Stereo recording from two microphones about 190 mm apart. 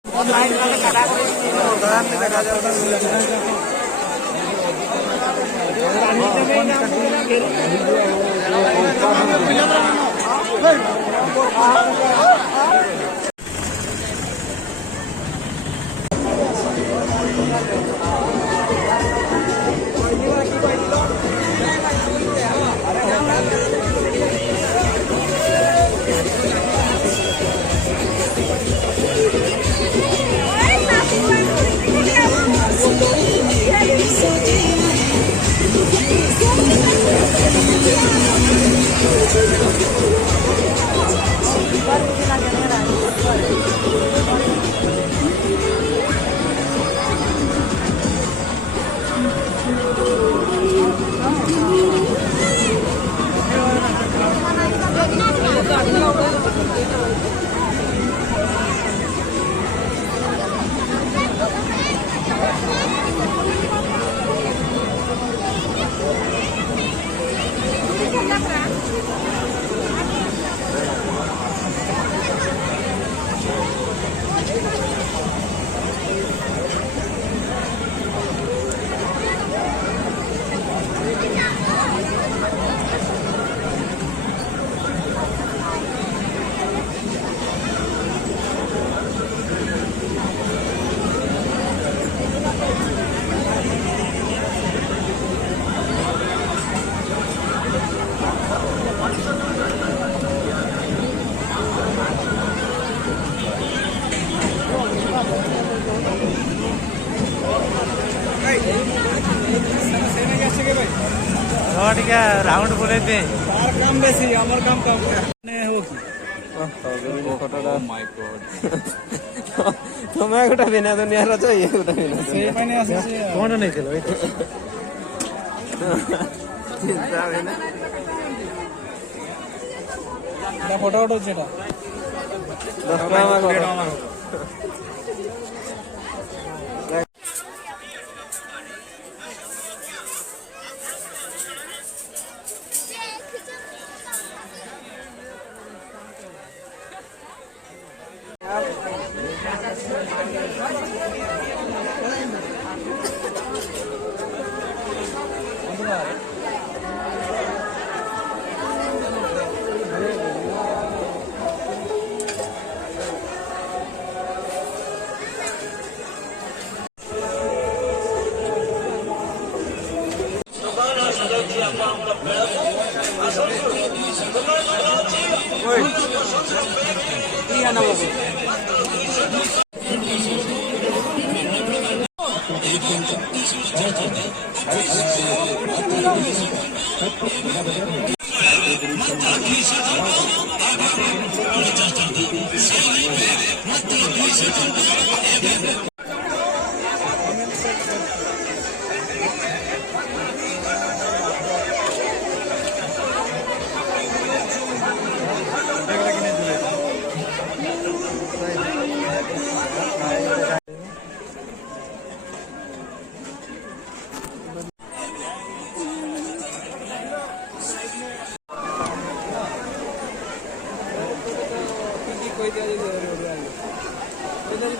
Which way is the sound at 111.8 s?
Centre (ahead or behind).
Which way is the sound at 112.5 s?
Centre (ahead or behind).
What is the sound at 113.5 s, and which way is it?
Speech, 40° right (ahead or behind).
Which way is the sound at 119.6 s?
25° left (ahead or behind).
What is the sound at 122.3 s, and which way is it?
Speech, 40° right (ahead or behind).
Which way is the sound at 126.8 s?
15° left (ahead or behind).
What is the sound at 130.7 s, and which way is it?
Speech, 35° right (ahead or behind).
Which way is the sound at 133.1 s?
30° left (ahead or behind).